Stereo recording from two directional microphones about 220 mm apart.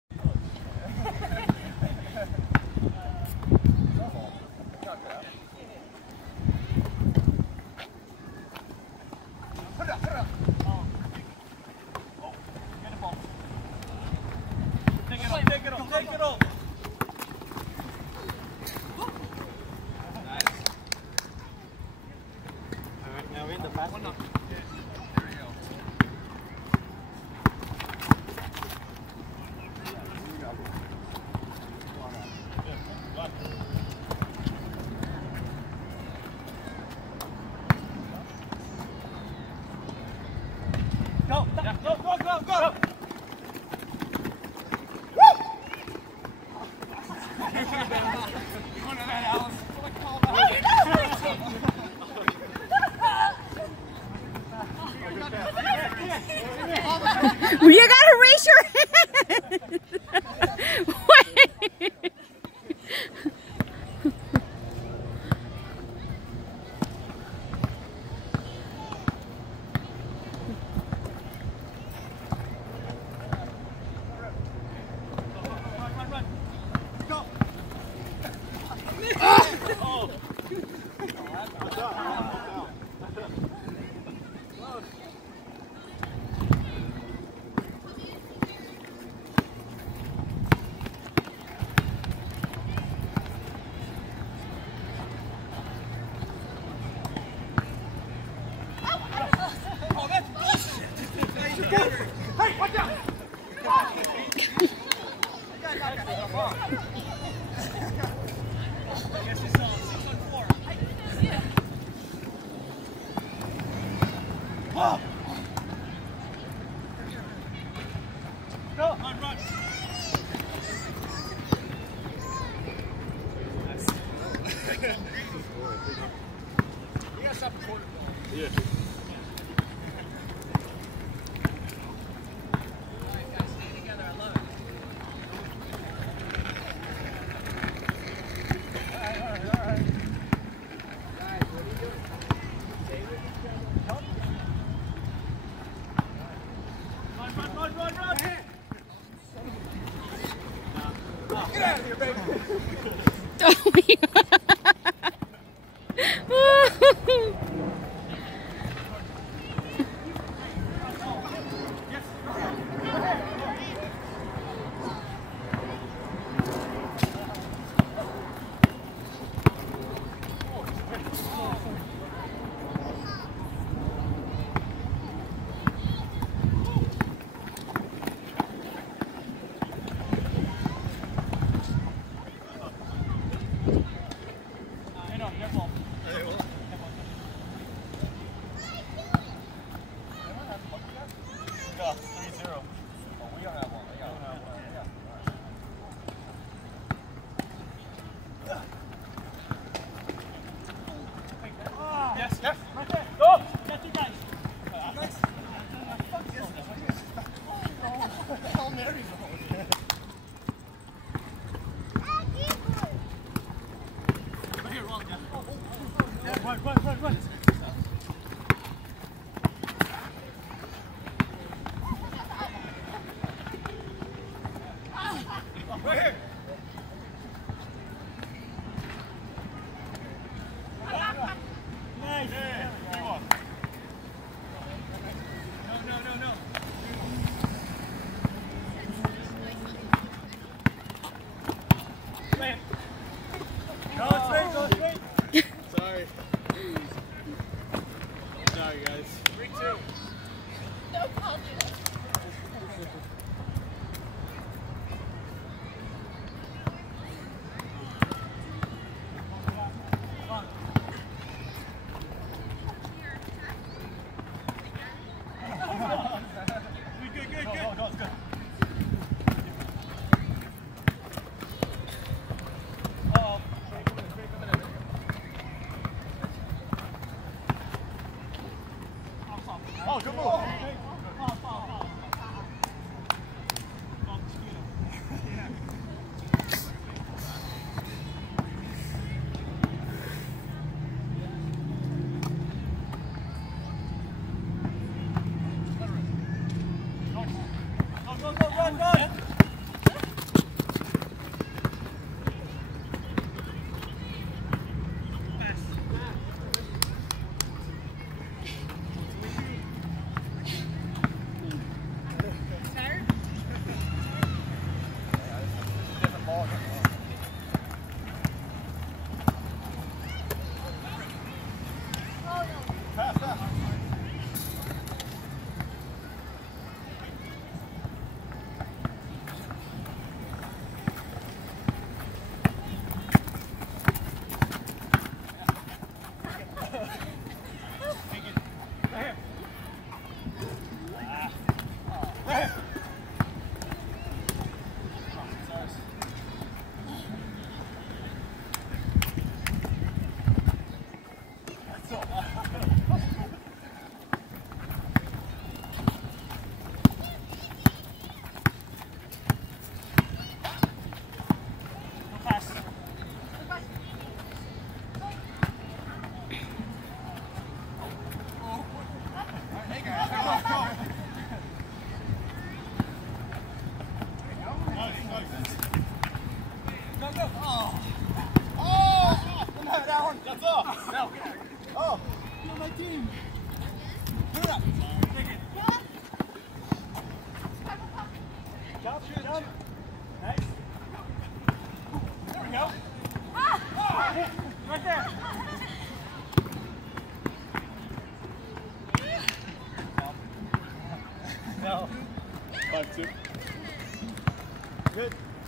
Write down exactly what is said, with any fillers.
You gotta raise your hand. Wait. Get out of here, baby! Oh my God. Run, run, run, run. Right here. Nice. Yeah, he was. No, no, no, no. Go straight, go straight. Sorry. Sorry, guys. three two. No apology. Oh, good move. Go, go, go, run, run. Oh, you're my team. Put it up. Take it. Jump, jump. Nice. There we go. Ah! Oh, right there. No. Five, two. Good.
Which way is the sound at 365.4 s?
Centre (ahead or behind).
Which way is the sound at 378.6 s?
25° right (ahead or behind).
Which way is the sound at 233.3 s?
30° left (ahead or behind).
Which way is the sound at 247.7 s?
10° right (ahead or behind).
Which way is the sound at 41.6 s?
5° right (ahead or behind).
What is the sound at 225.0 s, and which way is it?
Vehicle, centre (ahead or behind).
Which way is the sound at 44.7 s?
10° left (ahead or behind).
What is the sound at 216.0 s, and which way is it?
Basketball bounce, 15° left (ahead or behind).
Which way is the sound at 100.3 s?
20° right (ahead or behind).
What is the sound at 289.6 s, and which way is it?
Fireworks, 15° left (ahead or behind).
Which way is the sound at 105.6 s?
15° left (ahead or behind).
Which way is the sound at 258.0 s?
5° left (ahead or behind).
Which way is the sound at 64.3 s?
20° left (ahead or behind).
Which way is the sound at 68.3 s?
20° left (ahead or behind).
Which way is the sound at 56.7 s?
Centre (ahead or behind).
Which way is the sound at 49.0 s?
10° left (ahead or behind).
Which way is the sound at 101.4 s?
45° right (ahead or behind).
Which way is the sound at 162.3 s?
10° right (ahead or behind).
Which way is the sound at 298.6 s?
10° left (ahead or behind).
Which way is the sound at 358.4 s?
10° left (ahead or behind).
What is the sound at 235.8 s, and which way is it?
Vehicle, 60° left (ahead or behind).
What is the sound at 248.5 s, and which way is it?
Basketball bounce, 60° left (ahead or behind).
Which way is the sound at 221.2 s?
Centre (ahead or behind).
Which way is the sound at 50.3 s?
25° left (ahead or behind).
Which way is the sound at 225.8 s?
60° left (ahead or behind).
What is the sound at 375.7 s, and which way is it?
Run, 5° right (ahead or behind).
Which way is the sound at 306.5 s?
50° right (ahead or behind).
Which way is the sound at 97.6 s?
20° left (ahead or behind).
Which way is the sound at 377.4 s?
20° left (ahead or behind).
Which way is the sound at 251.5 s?
50° left (ahead or behind).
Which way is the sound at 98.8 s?
15° left (ahead or behind).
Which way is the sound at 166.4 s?
5° right (ahead or behind).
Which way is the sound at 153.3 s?
30° left (ahead or behind).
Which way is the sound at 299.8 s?
15° left (ahead or behind).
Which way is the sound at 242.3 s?
15° left (ahead or behind).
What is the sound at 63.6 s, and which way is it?
Basketball bounce, 20° left (ahead or behind).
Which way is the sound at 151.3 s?
15° left (ahead or behind).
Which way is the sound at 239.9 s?
5° left (ahead or behind).